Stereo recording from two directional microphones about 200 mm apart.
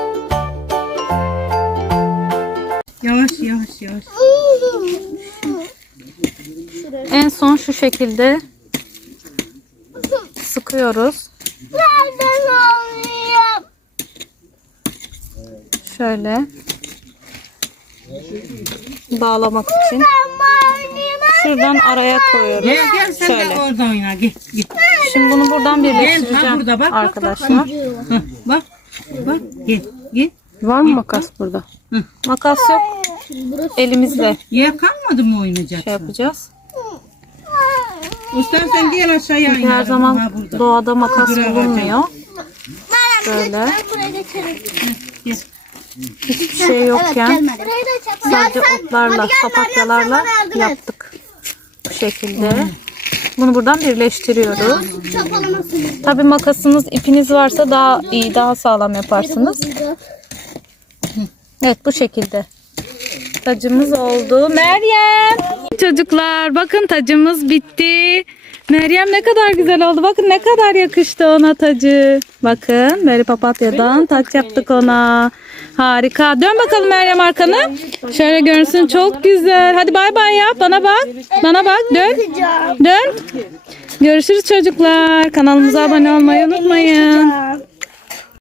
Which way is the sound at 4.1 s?
20° left (ahead or behind).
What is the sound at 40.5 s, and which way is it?
Speech, 15° left (ahead or behind).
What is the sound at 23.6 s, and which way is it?
A child's voice, 55° left (ahead or behind).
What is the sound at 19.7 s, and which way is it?
Children playing, 40° left (ahead or behind).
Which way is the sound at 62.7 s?
55° left (ahead or behind).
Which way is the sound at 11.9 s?
25° left (ahead or behind).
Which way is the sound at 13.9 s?
55° left (ahead or behind).